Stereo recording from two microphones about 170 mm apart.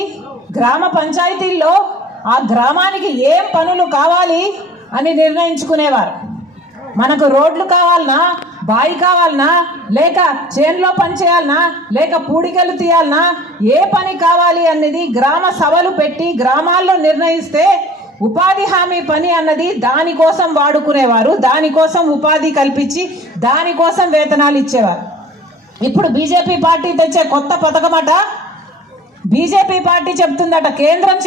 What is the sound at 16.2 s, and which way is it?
A woman's voice, 20° right (ahead or behind).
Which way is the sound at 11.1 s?
20° right (ahead or behind).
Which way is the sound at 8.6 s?
20° right (ahead or behind).